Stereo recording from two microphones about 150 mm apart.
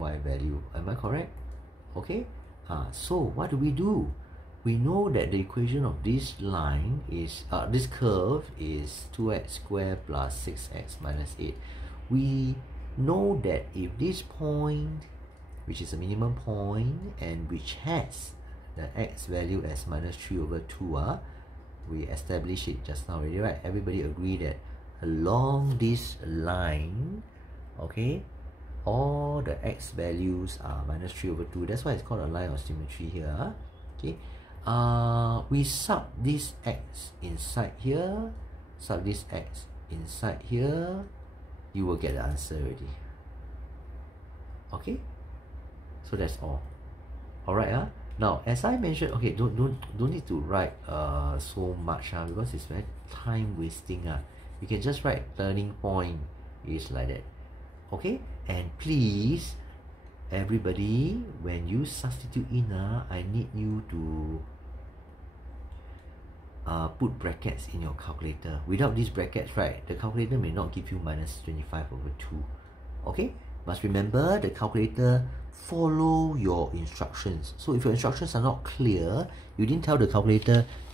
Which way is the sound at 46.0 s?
30° right (ahead or behind).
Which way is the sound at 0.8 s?
30° right (ahead or behind).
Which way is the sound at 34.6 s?
30° right (ahead or behind).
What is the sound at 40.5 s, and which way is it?
Speech, 30° right (ahead or behind).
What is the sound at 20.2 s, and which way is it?
Speech, 30° right (ahead or behind).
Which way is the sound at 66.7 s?
30° right (ahead or behind).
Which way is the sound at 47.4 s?
30° right (ahead or behind).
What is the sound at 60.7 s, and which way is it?
Speech, 30° right (ahead or behind).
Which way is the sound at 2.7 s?
30° right (ahead or behind).